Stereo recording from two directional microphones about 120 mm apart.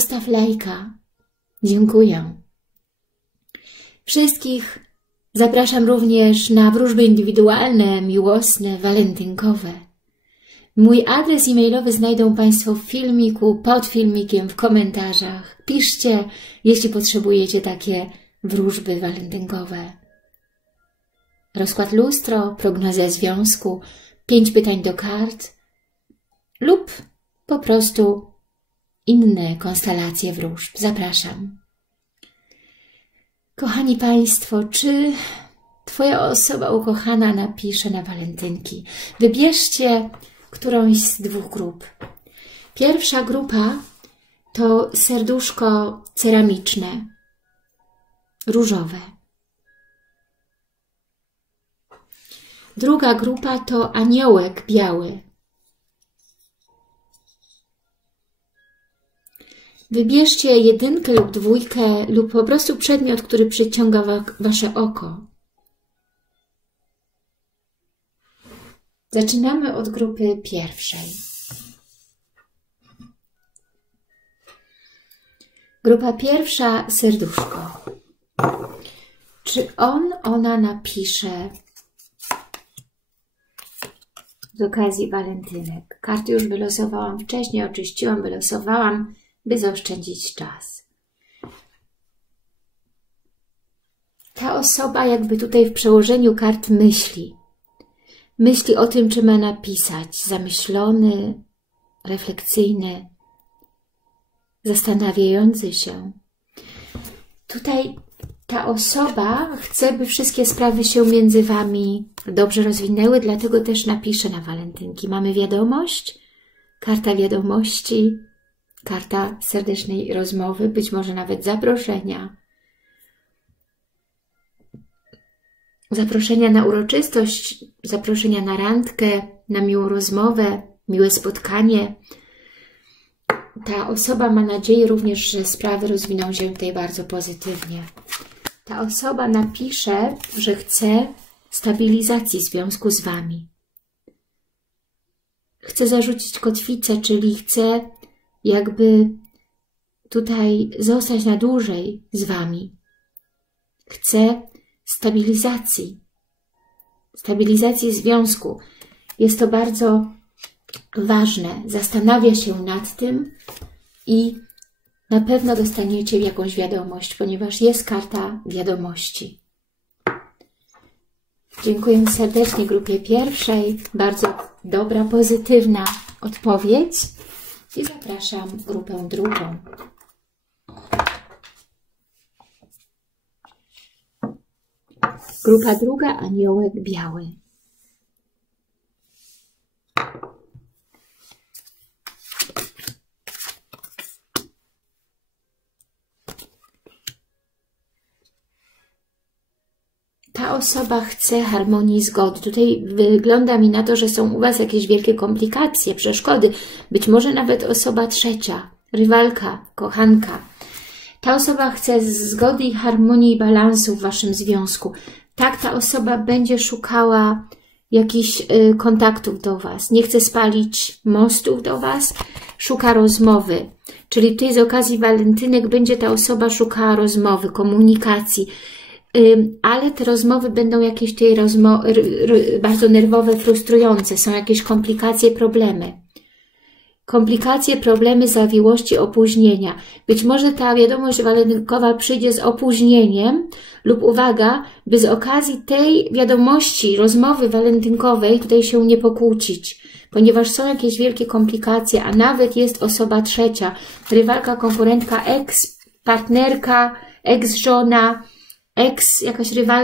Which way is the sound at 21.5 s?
35° right (ahead or behind).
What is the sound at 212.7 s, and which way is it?
A woman's voice, 45° right (ahead or behind).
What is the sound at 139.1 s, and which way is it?
Speech, 35° right (ahead or behind).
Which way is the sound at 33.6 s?
35° right (ahead or behind).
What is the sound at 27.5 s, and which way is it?
A woman's voice, 40° right (ahead or behind).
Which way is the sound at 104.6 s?
45° right (ahead or behind).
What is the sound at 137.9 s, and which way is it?
Shuffling cards, 5° right (ahead or behind).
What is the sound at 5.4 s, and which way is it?
Speech, 35° right (ahead or behind).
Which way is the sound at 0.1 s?
35° right (ahead or behind).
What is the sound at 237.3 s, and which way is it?
Speech, 40° right (ahead or behind).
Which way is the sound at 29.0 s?
35° right (ahead or behind).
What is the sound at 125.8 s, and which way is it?
Speech, 40° right (ahead or behind).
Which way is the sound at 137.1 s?
35° right (ahead or behind).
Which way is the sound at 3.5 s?
40° right (ahead or behind).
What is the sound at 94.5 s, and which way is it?
A woman's voice, 40° right (ahead or behind).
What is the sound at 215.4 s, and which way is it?
Speech, 35° right (ahead or behind).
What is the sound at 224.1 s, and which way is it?
A woman's voice, 45° right (ahead or behind).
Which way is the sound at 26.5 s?
35° right (ahead or behind).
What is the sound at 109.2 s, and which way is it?
A woman's voice, 40° right (ahead or behind).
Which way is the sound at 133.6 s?
45° right (ahead or behind).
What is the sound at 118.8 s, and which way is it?
Speech, 45° right (ahead or behind).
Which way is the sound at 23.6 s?
40° right (ahead or behind).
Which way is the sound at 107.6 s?
40° right (ahead or behind).